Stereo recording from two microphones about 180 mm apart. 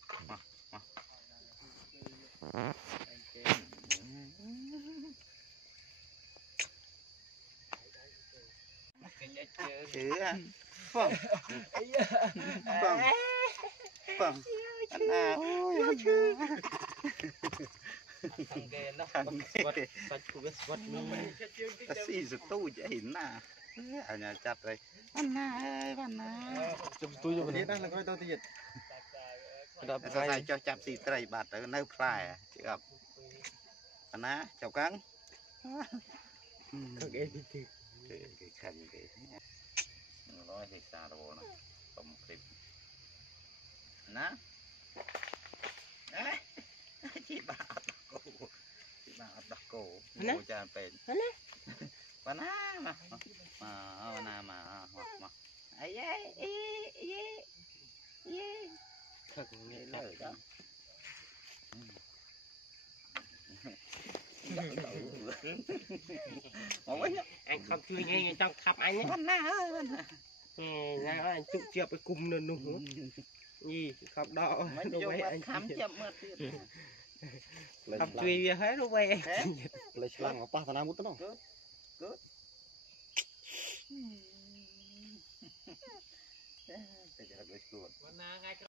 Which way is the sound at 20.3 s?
45° right (ahead or behind).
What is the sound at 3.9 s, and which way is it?
Cricket, 60° right (ahead or behind).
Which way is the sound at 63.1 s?
5° right (ahead or behind).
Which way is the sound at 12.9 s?
65° right (ahead or behind).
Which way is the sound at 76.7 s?
55° left (ahead or behind).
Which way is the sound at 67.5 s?
65° left (ahead or behind).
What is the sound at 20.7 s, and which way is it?
Speech, 30° right (ahead or behind).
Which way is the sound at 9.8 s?
5° right (ahead or behind).